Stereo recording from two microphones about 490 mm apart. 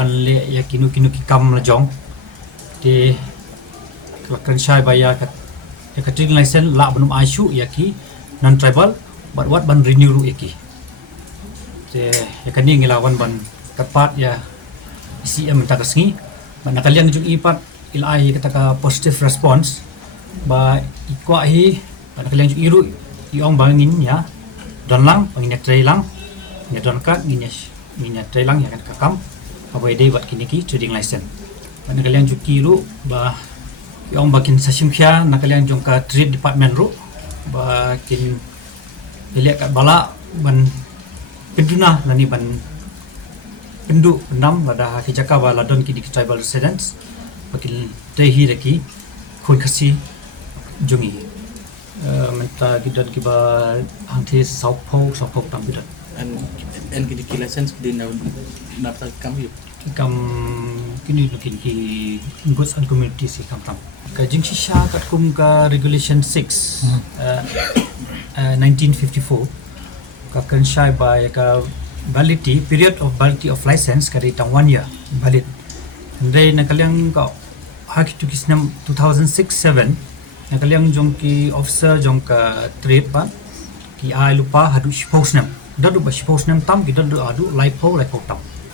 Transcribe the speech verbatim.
le ya kinu kinu ki kam la jong te kan shai ba ya ka ya ka driving license la banum aishu ya ki non tribal but what ban renew ru ya ki te ya kan ni ngelawan ban kapat ya C M ta kasngi ban nakaliang jung ipat ilai kata ka positive response ba ikwa hi ban nakaliang jung iru iong bangin ya don lang bangin ya tray lang ya don kat nginya nginya tray lang ya kan kakam abai dei bat kini ki trading license ban nakaliang jung kiru ba iong bakin sasim khia nakaliang jung ka trade department ru ba kin ilek kat bala ban penduna nani ban pendu enam lada ki jaka bala don ki di tribal residents bakin dehi reki khoi khasi jungi menta gidan ki ba anti south pole south pole tam gidan and and ki di license ki na nafta kam yu kam kini nukin ki goods and community si kam tam ka jingsi sha kat kum ka regulation six nineteen fifty-four ka kan shai ba ka validity period of validity of license ka rate one year valid ndai nakaliang ka hak tu kisnam two thousand six seven nakaliang jong ki officer jong ka trade pa ki ai lupa hadu shposnam dadu ba shposnam tam ki dadu adu lipo lipo tam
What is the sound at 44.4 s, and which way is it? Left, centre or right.
Speech, right.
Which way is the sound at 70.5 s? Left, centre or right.
Right.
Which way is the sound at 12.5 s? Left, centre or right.
Right.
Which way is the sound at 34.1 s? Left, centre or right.
Right.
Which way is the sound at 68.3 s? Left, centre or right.
Right.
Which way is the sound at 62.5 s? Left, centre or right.
Right.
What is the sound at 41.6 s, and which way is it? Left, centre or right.
Speech, right.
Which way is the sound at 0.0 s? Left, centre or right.
Right.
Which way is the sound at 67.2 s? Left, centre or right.
Right.